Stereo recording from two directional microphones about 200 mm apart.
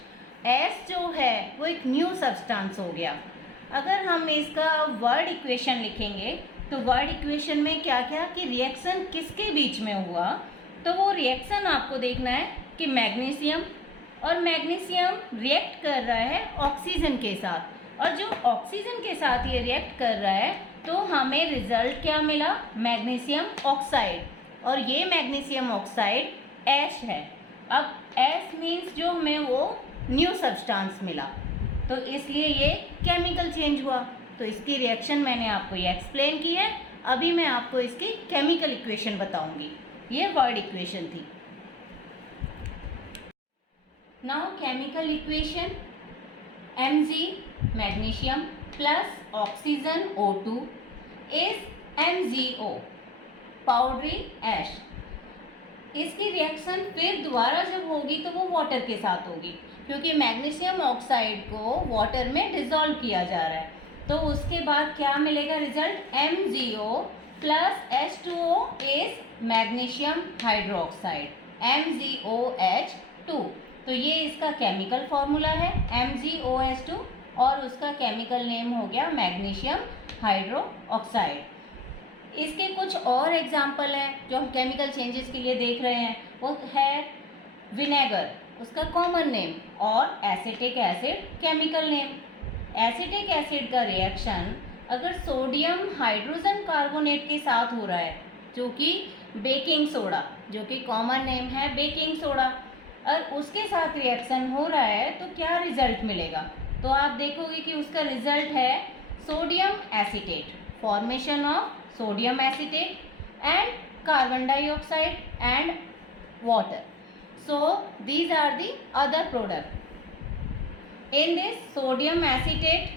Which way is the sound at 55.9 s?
20° left (ahead or behind).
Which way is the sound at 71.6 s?
20° left (ahead or behind).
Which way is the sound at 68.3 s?
20° left (ahead or behind).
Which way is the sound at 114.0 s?
20° left (ahead or behind).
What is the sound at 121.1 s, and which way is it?
A woman's voice, 15° left (ahead or behind).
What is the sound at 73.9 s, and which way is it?
A woman's voice, 20° left (ahead or behind).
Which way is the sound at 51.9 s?
25° left (ahead or behind).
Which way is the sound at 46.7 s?
20° left (ahead or behind).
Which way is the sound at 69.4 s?
20° left (ahead or behind).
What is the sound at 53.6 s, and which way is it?
A woman's voice, 20° left (ahead or behind).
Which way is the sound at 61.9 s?
20° left (ahead or behind).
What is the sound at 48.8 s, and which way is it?
A woman's voice, 20° left (ahead or behind).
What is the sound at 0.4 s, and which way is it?
A woman's voice, 10° left (ahead or behind).